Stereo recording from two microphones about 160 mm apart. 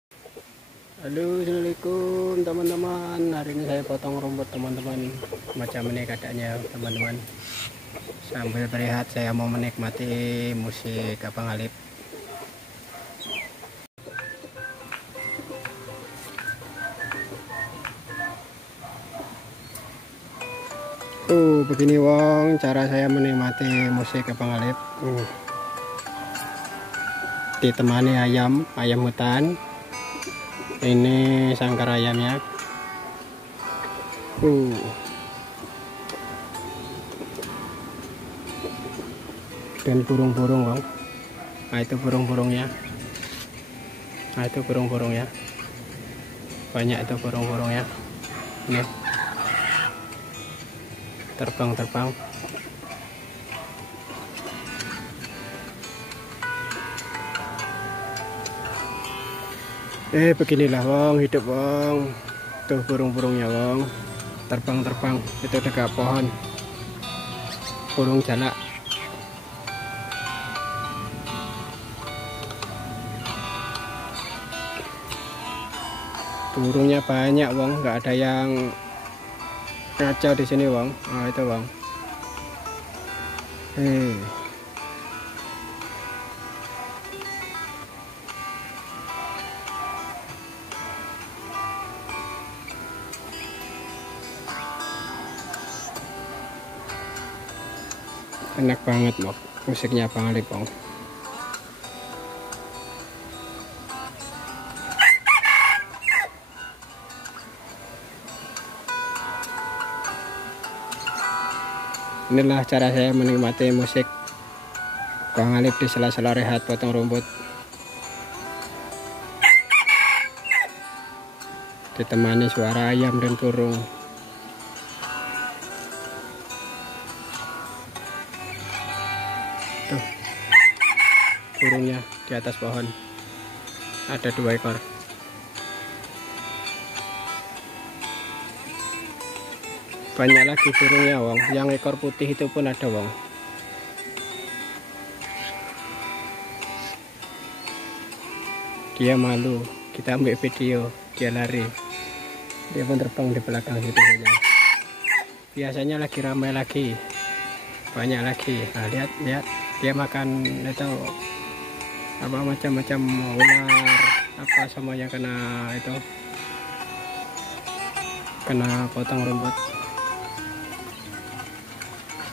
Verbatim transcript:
Halo, assalamualaikum teman-teman. Hari ini saya potong rumput teman-teman. Macam ini keadaannya teman-teman. Sambil berehat saya mau menikmati musik Abang Alip. Tuh begini wong cara saya menikmati musik Abang Alip. Uh. Ditemani ayam, ayam hutan. Ini sangkar ayamnya. Uh. Dan burung-burung, Bang. Nah, itu burung-burungnya. Nah, itu burung-burungnya. Banyak itu burung-burungnya. Ini. Terbang-terbang. Eh beginilah wong hidup wong. Tuh burung-burungnya wong. Terbang-terbang itu dekat pohon. Burung jalak. Burungnya banyak wong, nggak ada yang kacau di sini wong. Oh itu wong. Eh. Enak banget loh musiknya Abang Alip Bang. Inilah cara saya menikmati musik Bang Alip di sela-sela rehat potong rumput. Ditemani suara ayam dan burung. Tuh burungnya di atas pohon ada dua ekor. Banyak lagi burungnya wong, yang ekor putih itu pun ada wong. Dia malu, kita ambil video, dia lari. Dia pun terbang di belakang situ saja. Biasanya lagi ramai lagi, banyak lagi. Nah lihat, lihat, dia makan itu apa macam-macam ular, apa semuanya kena itu, kena potong rumput.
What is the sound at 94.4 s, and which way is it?
Music, 25° left (ahead or behind).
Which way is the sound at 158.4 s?
35° left (ahead or behind).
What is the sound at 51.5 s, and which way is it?
Speech, 10° left (ahead or behind).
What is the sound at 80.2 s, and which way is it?
Speech, centre (ahead or behind).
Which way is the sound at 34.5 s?
25° right (ahead or behind).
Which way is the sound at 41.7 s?
Centre (ahead or behind).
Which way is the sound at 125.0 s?
30° left (ahead or behind).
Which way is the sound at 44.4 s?
Centre (ahead or behind).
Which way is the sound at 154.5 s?
75° left (ahead or behind).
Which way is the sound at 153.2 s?
15° right (ahead or behind).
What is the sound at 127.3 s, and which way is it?
Music, 35° left (ahead or behind).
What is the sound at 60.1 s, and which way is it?
Speech, centre (ahead or behind).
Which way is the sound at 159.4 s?
40° left (ahead or behind).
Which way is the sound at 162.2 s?
10° left (ahead or behind).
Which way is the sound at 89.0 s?
35° left (ahead or behind).